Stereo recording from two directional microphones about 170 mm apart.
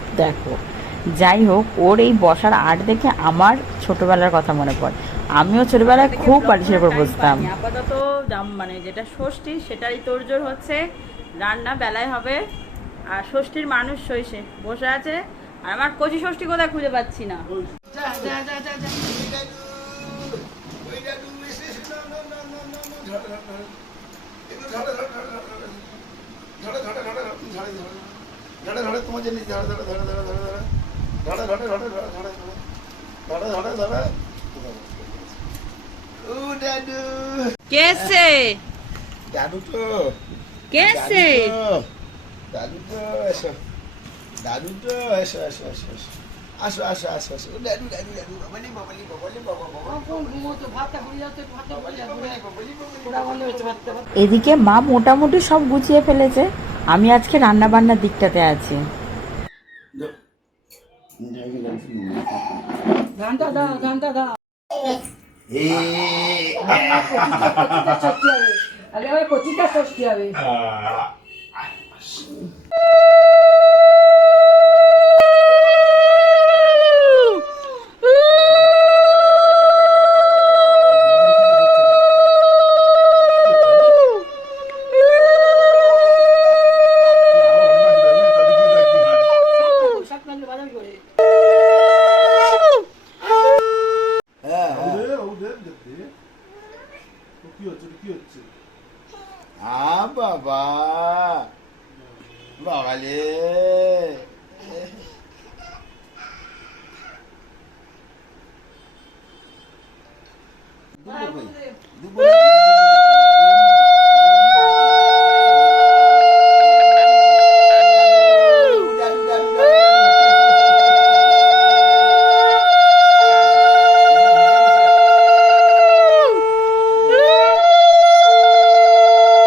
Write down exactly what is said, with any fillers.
দেখো যাই হোক, ওর এই বসার আর্ট দেখে আমার ছোটবেলার কথা মনে পড়ে। আমিও ছোটবেলায় খুব পাটিসাপের উপর বসতাম। আপাতত মানে যেটা ষষ্ঠী সেটাই তোড়জোড় হচ্ছে, রান্না বেলায় হবে। আর ষষ্ঠীর মানুষ সইসে বসে আছে, আর আমার কচি ষষ্ঠী কোথায় খুঁজে পাচ্ছি না। তোমার জিনিস ধরে ধরে ধরে ধরে ধরে ধরে ধরে ধরে ধরে ধরে ধরে ধরে ধরে ও দাদু কেসে দাদু তো কেসে দাদু তো এসো দাদু তো এসো এসো এসো আসো আসো আসো আসো দাদু দাদু দাদু বাবালি বাবালি বাবালি বাবা বাবা কোন ঘুমোতো ভাতটা ভরে যাও তো ভাতটা ভরে যাও বাবালি পুরা ভালো হয়েছে ভাতটা। এদিকে মা মোটামুটি সব গুছিয়ে ফেলেছে, আমি আজকে রান্না বান্নার দিকটাতে আছি। গানটা দাও গানটা দাও এ আরে ওই কোচিটা ষষ্ঠী হবে। বাবা বাবালে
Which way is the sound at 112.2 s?
Centre (ahead or behind).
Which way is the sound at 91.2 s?
10° left (ahead or behind).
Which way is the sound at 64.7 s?
Centre (ahead or behind).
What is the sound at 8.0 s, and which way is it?
A woman's voice, 5° left (ahead or behind).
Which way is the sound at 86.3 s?
15° left (ahead or behind).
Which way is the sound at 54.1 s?
20° right (ahead or behind).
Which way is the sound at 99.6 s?
30° right (ahead or behind).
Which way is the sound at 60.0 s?
Centre (ahead or behind).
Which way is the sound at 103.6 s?
30° right (ahead or behind).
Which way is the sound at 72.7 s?
15° right (ahead or behind).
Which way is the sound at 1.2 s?
15° right (ahead or behind).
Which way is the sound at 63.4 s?
30° right (ahead or behind).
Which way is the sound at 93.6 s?
Centre (ahead or behind).